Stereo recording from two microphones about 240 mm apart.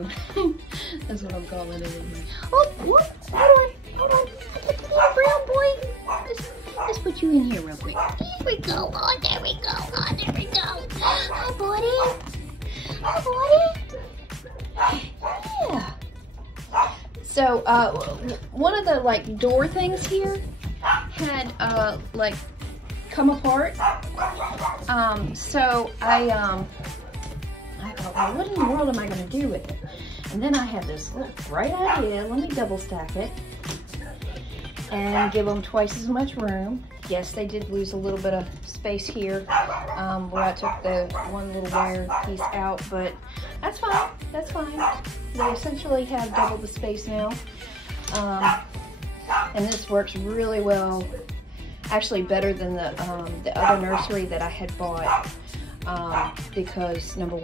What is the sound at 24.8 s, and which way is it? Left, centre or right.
A woman's voice, centre.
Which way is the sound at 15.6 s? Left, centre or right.
Centre.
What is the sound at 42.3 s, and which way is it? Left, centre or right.
Speech, centre.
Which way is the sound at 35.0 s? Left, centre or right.
Centre.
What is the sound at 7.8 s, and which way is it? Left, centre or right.
A child's voice, centre.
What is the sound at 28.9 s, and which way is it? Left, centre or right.
Speech, centre.